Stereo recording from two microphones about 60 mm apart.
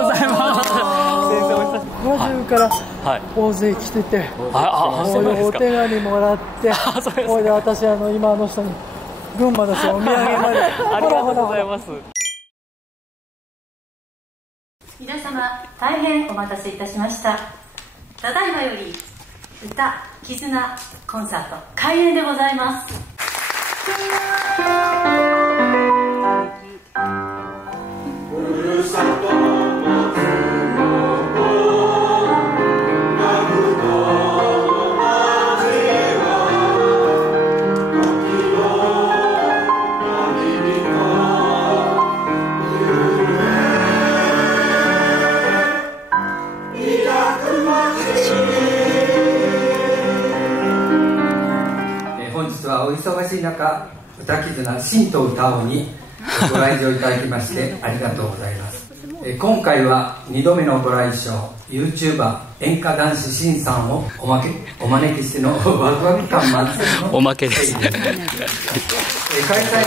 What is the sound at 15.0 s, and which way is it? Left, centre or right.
A woman's voice, right.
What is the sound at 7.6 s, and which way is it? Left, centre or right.
Speech, centre.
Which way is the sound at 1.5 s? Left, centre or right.
Left.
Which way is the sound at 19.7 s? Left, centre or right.
Right.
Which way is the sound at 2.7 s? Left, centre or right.
Centre.